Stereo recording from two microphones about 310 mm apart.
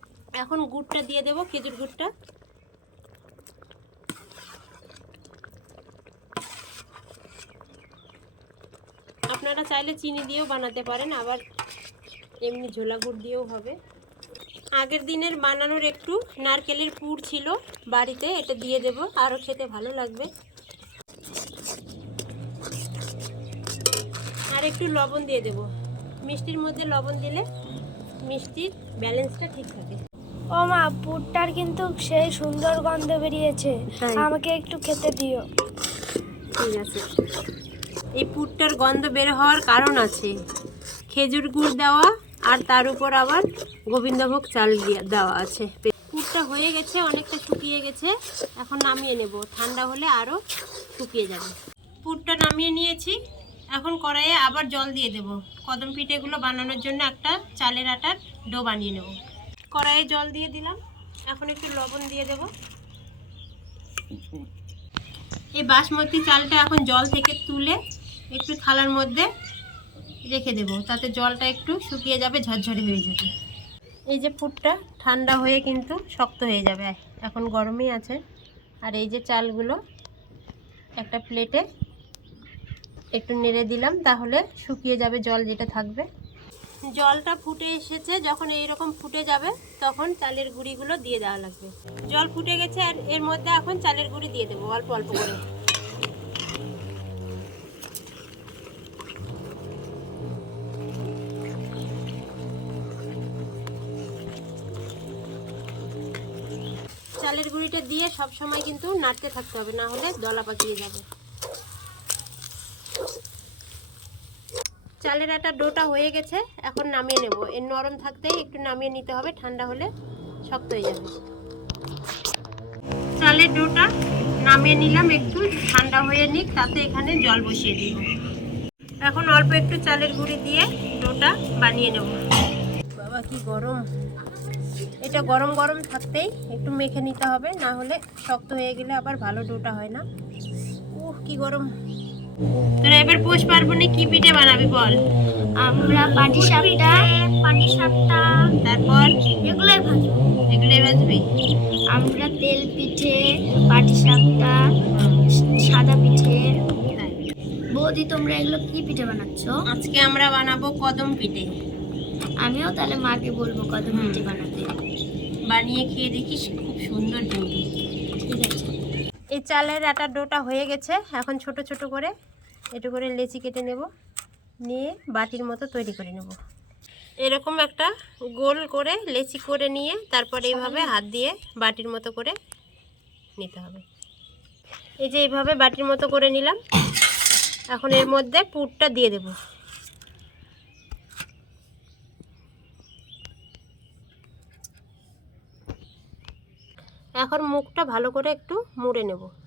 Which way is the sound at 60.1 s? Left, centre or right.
Centre.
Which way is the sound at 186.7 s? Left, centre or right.
Right.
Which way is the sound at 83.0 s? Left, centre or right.
Centre.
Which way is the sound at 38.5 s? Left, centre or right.
Centre.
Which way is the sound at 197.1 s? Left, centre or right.
Centre.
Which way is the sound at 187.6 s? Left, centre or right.
Centre.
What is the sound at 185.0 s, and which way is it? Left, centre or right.
A woman's voice, centre.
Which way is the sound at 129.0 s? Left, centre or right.
Centre.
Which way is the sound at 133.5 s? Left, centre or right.
Centre.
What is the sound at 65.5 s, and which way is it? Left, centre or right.
A woman's voice, centre.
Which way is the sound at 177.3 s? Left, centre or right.
Centre.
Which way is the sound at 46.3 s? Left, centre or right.
Centre.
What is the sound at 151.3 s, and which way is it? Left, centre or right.
Music, centre.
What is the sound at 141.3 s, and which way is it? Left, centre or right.
A woman's voice, centre.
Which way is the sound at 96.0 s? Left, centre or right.
Centre.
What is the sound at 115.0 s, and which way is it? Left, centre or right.
A woman's voice, right.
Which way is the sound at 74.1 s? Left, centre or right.
Centre.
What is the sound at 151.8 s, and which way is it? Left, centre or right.
A woman's voice, centre.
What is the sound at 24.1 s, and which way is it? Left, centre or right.
Speech, right.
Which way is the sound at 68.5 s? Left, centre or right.
Centre.